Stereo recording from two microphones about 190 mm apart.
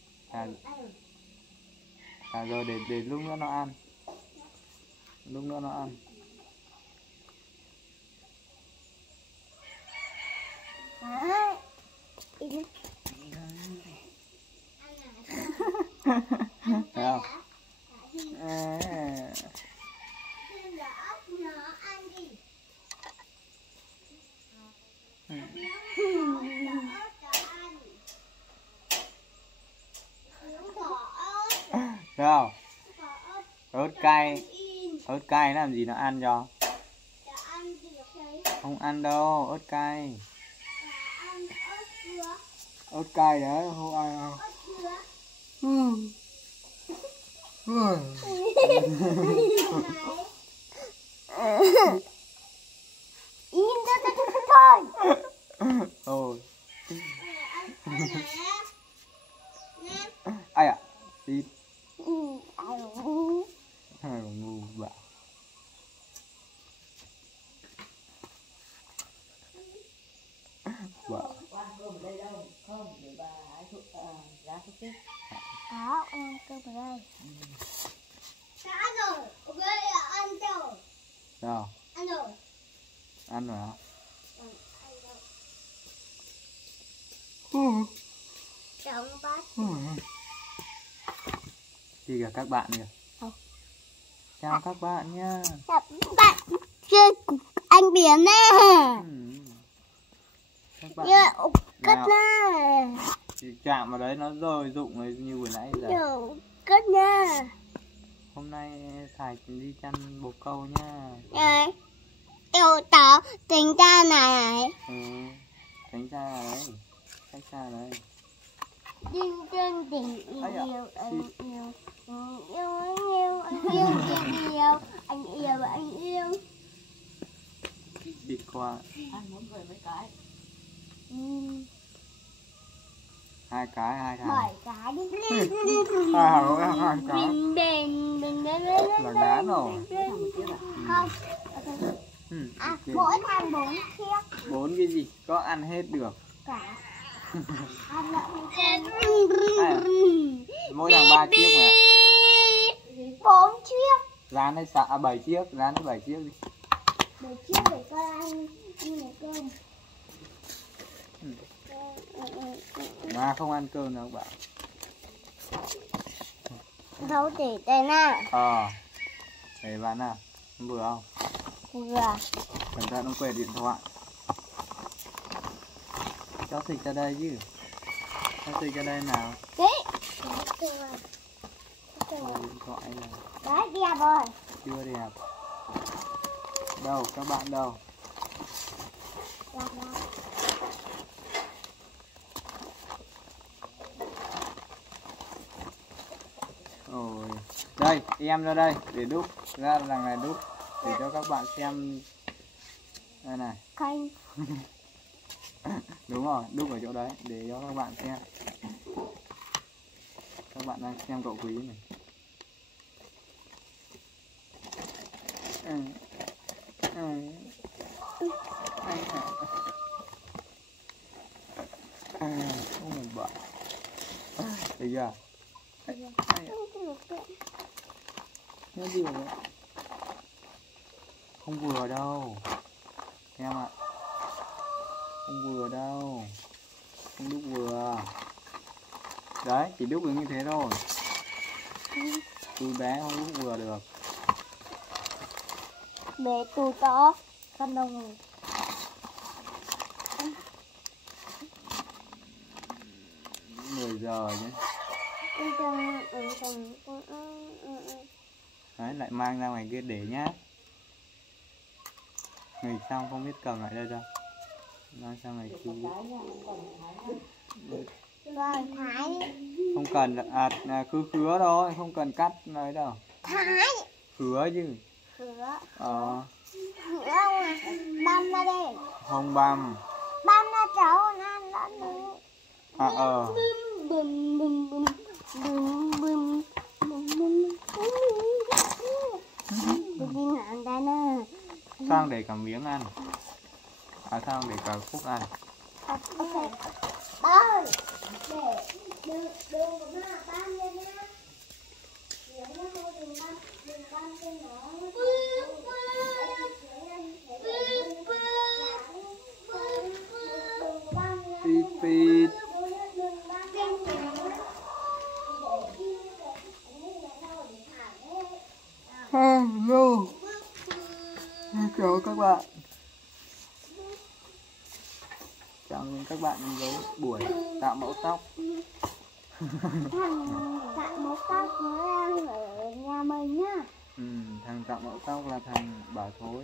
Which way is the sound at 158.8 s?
60° right (ahead or behind).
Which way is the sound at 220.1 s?
45° right (ahead or behind).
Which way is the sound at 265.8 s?
35° right (ahead or behind).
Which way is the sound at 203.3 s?
5° right (ahead or behind).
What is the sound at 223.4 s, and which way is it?
Vehicle, 50° right (ahead or behind).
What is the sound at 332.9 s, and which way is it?
Speech, 10° right (ahead or behind).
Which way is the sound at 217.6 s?
50° right (ahead or behind).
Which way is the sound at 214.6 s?
35° right (ahead or behind).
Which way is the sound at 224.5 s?
50° right (ahead or behind).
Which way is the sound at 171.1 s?
25° right (ahead or behind).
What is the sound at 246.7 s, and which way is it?
Speech, 20° right (ahead or behind).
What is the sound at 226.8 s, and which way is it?
Speech, 15° right (ahead or behind).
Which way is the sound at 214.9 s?
50° right (ahead or behind).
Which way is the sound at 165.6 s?
25° right (ahead or behind).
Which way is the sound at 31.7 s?
5° right (ahead or behind).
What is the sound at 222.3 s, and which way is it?
Wild animals, 60° right (ahead or behind).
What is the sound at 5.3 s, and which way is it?
Speech, 5° right (ahead or behind).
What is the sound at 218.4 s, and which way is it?
Bird, 55° right (ahead or behind).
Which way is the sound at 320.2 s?
60° right (ahead or behind).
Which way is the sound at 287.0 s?
5° right (ahead or behind).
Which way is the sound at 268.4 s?
15° right (ahead or behind).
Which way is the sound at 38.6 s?
5° right (ahead or behind).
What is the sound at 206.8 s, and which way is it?
Speech, 5° right (ahead or behind).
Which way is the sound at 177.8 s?
Centre (ahead or behind).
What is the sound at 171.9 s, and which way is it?
Speech, 5° right (ahead or behind).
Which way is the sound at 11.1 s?
15° right (ahead or behind).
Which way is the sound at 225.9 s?
10° right (ahead or behind).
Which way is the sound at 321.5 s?
5° right (ahead or behind).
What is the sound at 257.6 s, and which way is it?
Owl, 15° right (ahead or behind).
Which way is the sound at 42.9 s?
Centre (ahead or behind).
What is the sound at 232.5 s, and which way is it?
Walk, 10° right (ahead or behind).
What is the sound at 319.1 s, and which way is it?
Babbling, centre (ahead or behind).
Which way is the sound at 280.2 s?
5° right (ahead or behind).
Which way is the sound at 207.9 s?
55° right (ahead or behind).